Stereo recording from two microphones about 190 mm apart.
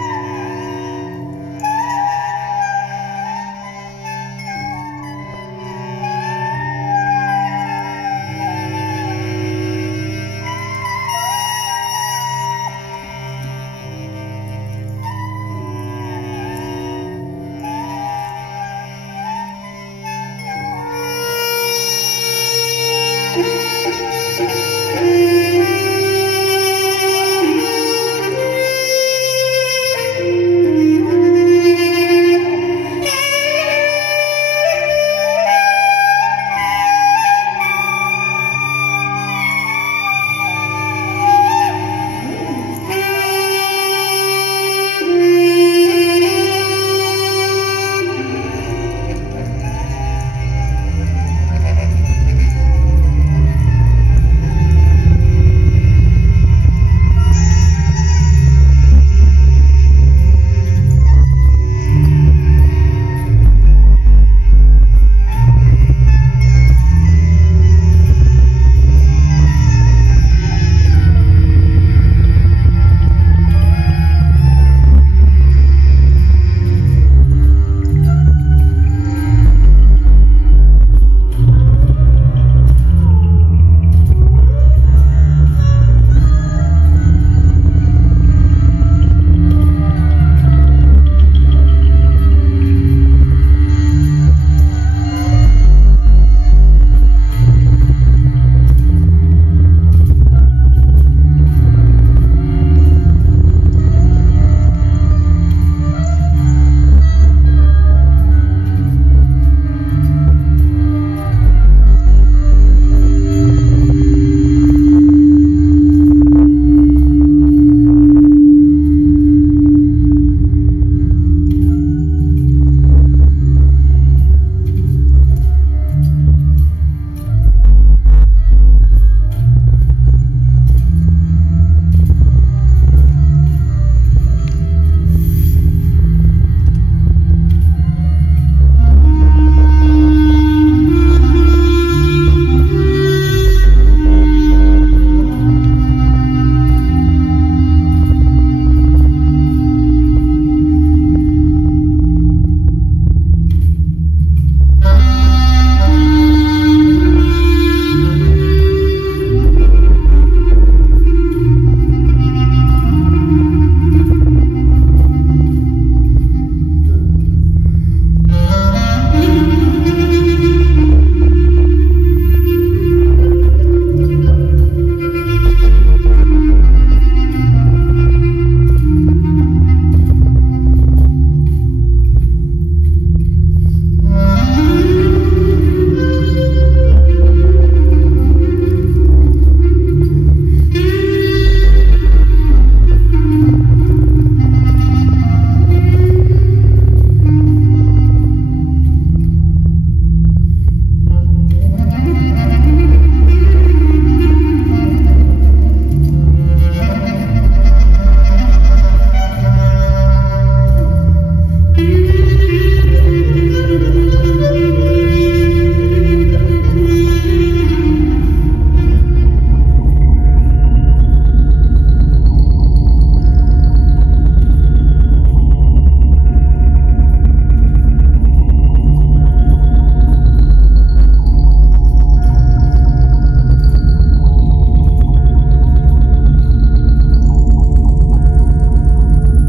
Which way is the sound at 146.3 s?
40° left (ahead or behind).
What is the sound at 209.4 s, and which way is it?
Music, 40° left (ahead or behind).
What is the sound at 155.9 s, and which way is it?
Music, 40° left (ahead or behind).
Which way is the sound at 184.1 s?
45° left (ahead or behind).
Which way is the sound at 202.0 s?
45° left (ahead or behind).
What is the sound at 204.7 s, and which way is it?
Music, 50° left (ahead or behind).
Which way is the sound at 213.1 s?
45° left (ahead or behind).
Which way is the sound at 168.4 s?
40° left (ahead or behind).